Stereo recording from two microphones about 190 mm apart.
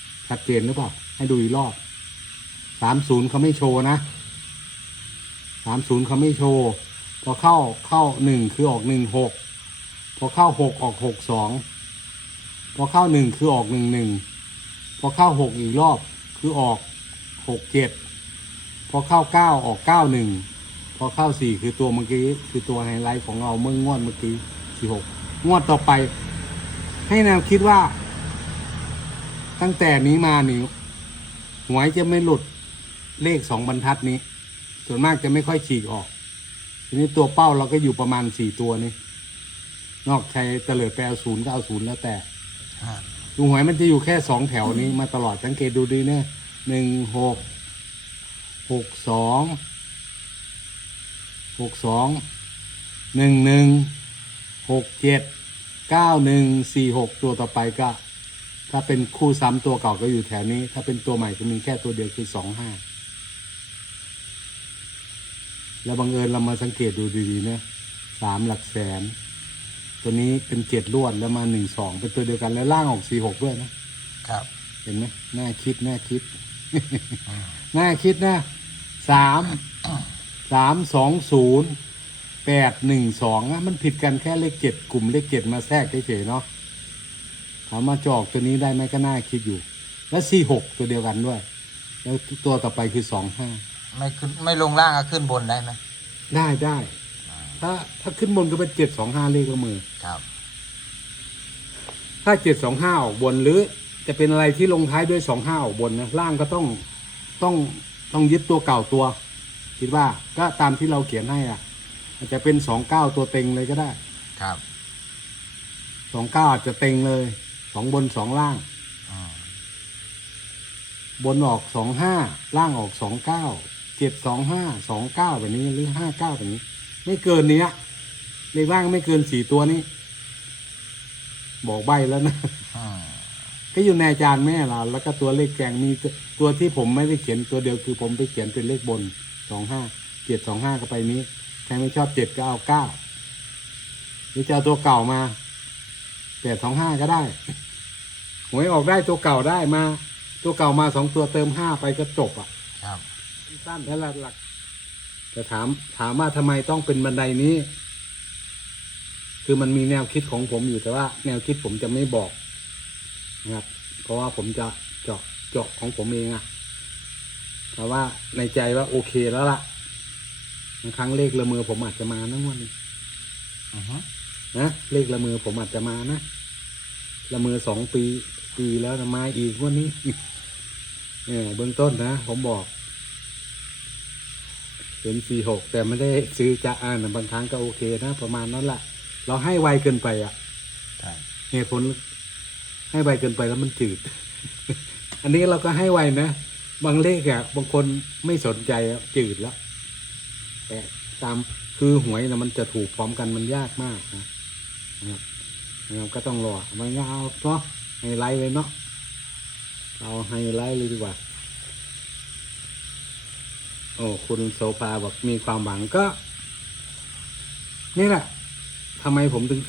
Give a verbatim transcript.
ชัดเจนหรือเปล่าให้ดูอีกรอบสามศูนย์เขาไม่โชว์นะสามศูนย์เขาไม่โชว์พอเข้าเข้าหนึ่งคือออกหนึ่งหกพอเข้าหกออกหกสองพอเข้าหนึ่งคือออกหนึ่งหนึ่งพอเข้าหกอีกรอบคือออกหกเจ็ดพอเข้าเก้าออกเก้าหนึ่งพอเข้าสี่คือตัวเมื่อกี้คือตัวไฮไลท์ของเราเมื่องวดเมื่อกี้สี่หกงวดต่อไปให้แนวคิดว่าตั้งแต่นี้มานี่หวยจะไม่หลุดเลขสองบรรทัดนี้ส่วนมากจะไม่ค่อยฉีกออกทีนี้ตัวเป้าเราก็อยู่ประมาณสี่ตัวนี้นอกใช้เตลิดแปลศูนย์ก็เอาศูนย์แล้วแต่ดูหวยมันจะอยู่แค่สองแถวนี้มาตลอดสังเกตดูดีเนี่ยหนึ่งหกหกสองหกสองหนึ่งหนึ่งหกเจ็ดเก้าหนึ่งสี่หกตัวต่อไปก็ถ้าเป็นคู่ซ้ำตัวเก่าก็อยู่แถวนี้ถ้าเป็นตัวใหม่ก็มีแค่ตัวเดียวคือสองห้าแล้วบังเอิญเรามาสังเกตดูดีๆนะสามหลักแสนตัวนี้เป็นเจ็ดลวดแล้วมาหนึ่งสองเป็นตัวเดียวกันแล้วล่างออกสี่หกด้วยนะครับเห็นไหมน่าคิดน่าคิด น่าคิดนะสามสามสองศูนย์แปดหนึ่งสองนะมันผิดกันแค่เลขเจ็ดกลุ่มเลขเจ็ดมาแทรกเฉยๆเนาะถามมาจอกตัวนี้ได้ไหมก็น่าคิดอยู่แล้วสี่หกตัวเดียวกันด้วยแล้วตัวต่อไปคือสองห้าไม่ขึ้นไม่ลงล่างก็ขึ้นบนได้ไหมได้ได้ถ้าถ้าขึ้นบนก็เป็นเจ็ดสองห้าเลขละมือครับถ้าเจ็ดสองห้าออกบนหรือจะเป็นอะไรที่ลงท้ายด้วยสองห้าออกบนนะล่างก็ต้องต้องต้องยึดตัวเก่าตัวคิดว่าก็ตามที่เราเขียนให้อ่ะอาจจะเป็นสองเก้าตัวเต็งเลยก็ได้ครับสองเก้าอาจจะเต็งเลยสองบนสองล่างบนออกสองห้าล่างออกสองเก้าเจ็ดสองห้าสองเก้าแบบนี้หรือห้าเก้าแบบนี้ไม่เกินนี้เลขล่างไม่เกินสี่ตัวนี้บอกใบแล้วนะก็อยู่ในอาจารย์แม่เราแล้วก็ตัวเลขแกงมีตัวที่ผมไม่ได้เขียนตัวเดียวคือผมไปเขียนเป็นเลขบนสองห้าเจ็ดสองห้าก็ไปนี้ใครไม่ชอบเจ็ดก็เอาเก้าหรือจะเอาตัวเก่ามาแปดสองห้าก็ได้หวยออกได้ตัวเก่าได้มาตัวเก่ามาสองตัวเติมห้าไปก็จบอ่ะครับสั้นและหลักแต่ถามถามว่าทำไมต้องเป็นบันไดนี้คือมันมีแนวคิดของผมอยู่แต่ว่าแนวคิดผมจะไม่บอกนะครับเพราะว่าผมจะเจาะเจาะของผมเองอะแต่ว่าในใจว่าโอเคแล้วล่ะครั้งเลขละมือผมอาจจะมานะวันนี้อ่าฮะนะเลขละมือผมอาจจะมานะละมือสองปีปีแล้วนะมาอีกวันนี้เนี่ยเบื้องต้นนะผมบอกเป็นสี่หกแต่ไม่ได้ซื้อจะอ่านบางครั้งก็โอเคนะประมาณนั้นแหละเราให้ไวเกินไปอ่ะเหตุผลให้ไวเกินไปแล้วมันจืด อันนี้เราก็ให้ไวนะบางเลขอ่ะบางคนไม่สนใจจืดแล้วแต่ตามคือหวยนะมันจะถูกพร้อมกันมันยากมากนะนะครับเราก็ต้องรอไม่งั้นเอาเนาะไฮไลท์เลยเนาะเอาไฮไลท์เลยดีกว่าโอ้คุณโซฟาบอกมีความหวังก็นี่แหละทำไมผมถึง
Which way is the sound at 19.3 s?
40° left (ahead or behind).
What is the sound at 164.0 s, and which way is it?
Cricket, 15° left (ahead or behind).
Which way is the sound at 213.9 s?
15° left (ahead or behind).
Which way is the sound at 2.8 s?
20° left (ahead or behind).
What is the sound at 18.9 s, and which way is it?
Speech, 20° left (ahead or behind).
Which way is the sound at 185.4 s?
10° left (ahead or behind).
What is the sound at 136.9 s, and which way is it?
Snake, 25° left (ahead or behind).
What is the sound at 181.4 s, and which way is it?
Speech, 15° left (ahead or behind).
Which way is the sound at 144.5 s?
15° left (ahead or behind).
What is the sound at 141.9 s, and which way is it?
Snake, 30° left (ahead or behind).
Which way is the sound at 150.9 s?
15° left (ahead or behind).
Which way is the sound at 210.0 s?
10° left (ahead or behind).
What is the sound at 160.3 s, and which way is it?
Speech, 15° left (ahead or behind).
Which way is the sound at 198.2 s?
5° left (ahead or behind).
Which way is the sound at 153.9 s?
20° left (ahead or behind).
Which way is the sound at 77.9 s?
25° left (ahead or behind).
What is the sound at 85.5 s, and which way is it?
Speech, 20° left (ahead or behind).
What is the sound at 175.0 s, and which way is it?
Speech, 15° left (ahead or behind).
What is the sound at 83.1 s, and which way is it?
Speech, 20° left (ahead or behind).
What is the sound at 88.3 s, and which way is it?
A man's voice, 30° left (ahead or behind).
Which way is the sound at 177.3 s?
10° left (ahead or behind).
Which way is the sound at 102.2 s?
5° left (ahead or behind).